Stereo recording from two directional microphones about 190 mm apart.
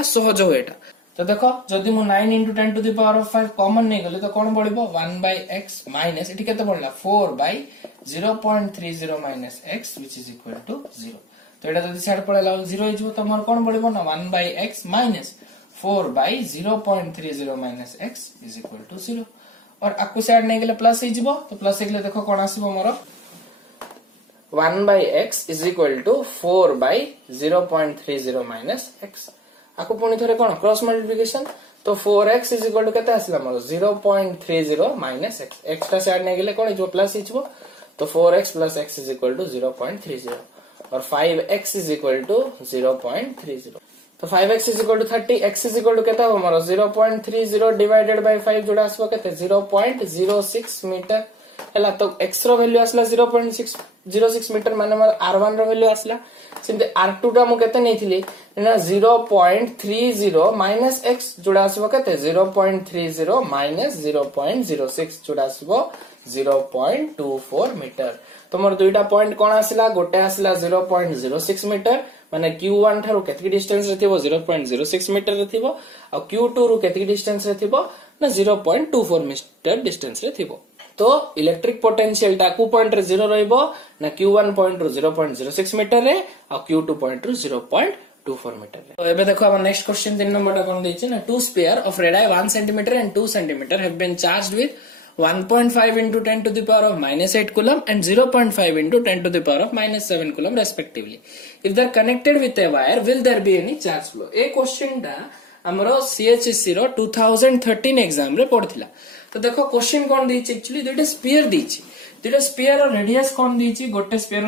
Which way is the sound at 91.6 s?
50° left (ahead or behind).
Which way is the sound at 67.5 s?
10° right (ahead or behind).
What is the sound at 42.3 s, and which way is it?
Speech, 30° right (ahead or behind).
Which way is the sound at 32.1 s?
10° right (ahead or behind).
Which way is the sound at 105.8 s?
55° left (ahead or behind).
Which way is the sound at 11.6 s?
40° left (ahead or behind).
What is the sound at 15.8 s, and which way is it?
Speech, 40° left (ahead or behind).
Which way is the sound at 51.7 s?
35° right (ahead or behind).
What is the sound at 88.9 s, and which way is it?
Speech, 40° left (ahead or behind).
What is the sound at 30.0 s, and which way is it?
A man's voice, 25° right (ahead or behind).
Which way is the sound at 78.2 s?
30° right (ahead or behind).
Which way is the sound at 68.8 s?
30° right (ahead or behind).